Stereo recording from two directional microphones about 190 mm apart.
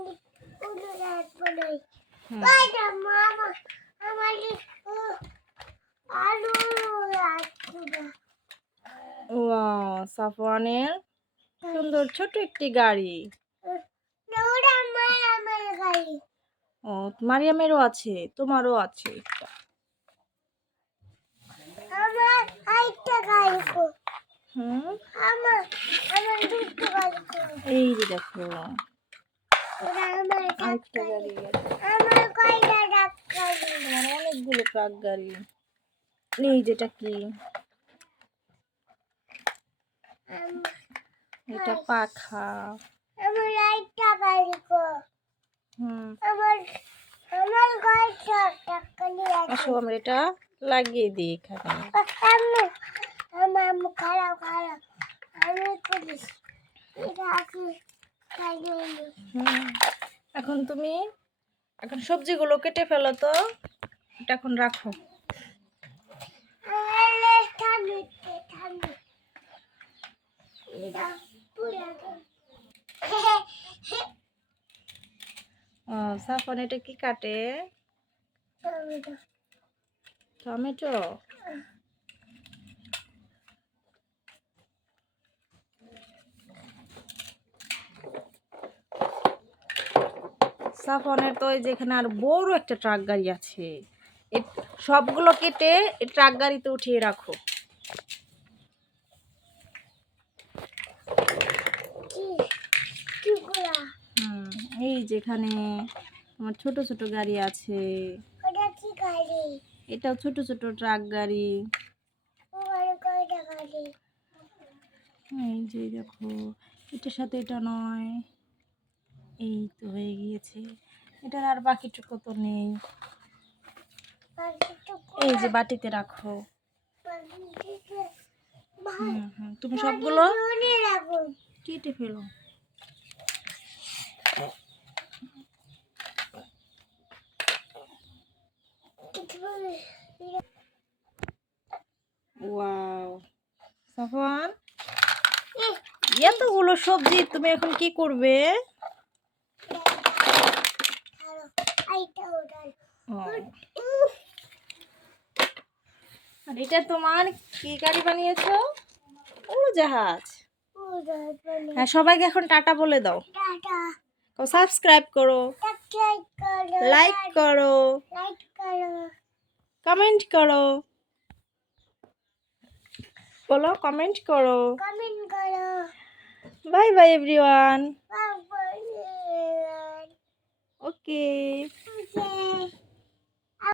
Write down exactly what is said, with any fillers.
সাফওয়ানের সুন্দর ছোট একটি গাড়ি। ও মারিয়ামেরও আছে, তোমারও আছে একটা। হুম এই যে দেখো অনেকগুলো ট্রাক গাড়ি। এই যেটা কি? এটা পাখা। আসো আমরা এটা লাগিয়ে দিই এখানে। এখন তুমি এখন সবজিগুলো কেটে ফেলো তো, এটা এখন রাখো। সাফওয়ান এটা কি কাটে? টমেটো। সাফওয়ানের তো যেখানে আর বড় একটা ট্রাক গাড়ি আছে, সবগুলো কেটে এই ট্রাক গাড়িতে উঠিয়ে রাখো। হুম এই যেখানে আমার ছোট ছোট গাড়ি আছে, এটাও ছোট ছোট ট্রাক গাড়ি। এই যে দেখো এটার সাথে এটা নয়, এই তো হয়ে গিয়েছে। এটার আর বাকিটুকু তো নেই। এই যে বাটিতে রাখো। হুম হুম তুমি সবগুলো কেটে ফেলো। ওয়াও সাফওয়ান এতগুলো সবজি তুমি এখন কি করবে? আর এটা তোমার কি গাড়ি বানিয়েছো? উড়োজাহাজ। হ্যাঁ সবাইকে এখন টাটা বলে দাও। সাবস্ক্রাইব করো, লাইক করো, কমেন্ট করো। বলো কমেন্ট করো। Bye bye everyone. ওকে।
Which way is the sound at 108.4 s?
40° left (ahead or behind).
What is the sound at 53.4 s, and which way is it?
A child's voice, 20° left (ahead or behind).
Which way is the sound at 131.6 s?
10° right (ahead or behind).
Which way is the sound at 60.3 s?
10° left (ahead or behind).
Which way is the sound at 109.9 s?
5° right (ahead or behind).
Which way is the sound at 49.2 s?
Centre (ahead or behind).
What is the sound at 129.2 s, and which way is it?
Speech, centre (ahead or behind).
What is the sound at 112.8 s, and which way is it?
Child singing, 35° left (ahead or behind).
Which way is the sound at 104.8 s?
10° right (ahead or behind).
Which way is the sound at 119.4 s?
5° right (ahead or behind).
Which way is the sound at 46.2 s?
15° left (ahead or behind).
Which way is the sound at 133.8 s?
55° left (ahead or behind).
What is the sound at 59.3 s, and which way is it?
A child's voice, 15° right (ahead or behind).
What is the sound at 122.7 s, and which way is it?
Speech, 60° right (ahead or behind).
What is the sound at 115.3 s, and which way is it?
Speech, centre (ahead or behind).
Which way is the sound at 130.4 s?
25° left (ahead or behind).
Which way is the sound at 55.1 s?
10° left (ahead or behind).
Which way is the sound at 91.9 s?
10° right (ahead or behind).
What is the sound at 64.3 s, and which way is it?
Speech, 5° left (ahead or behind).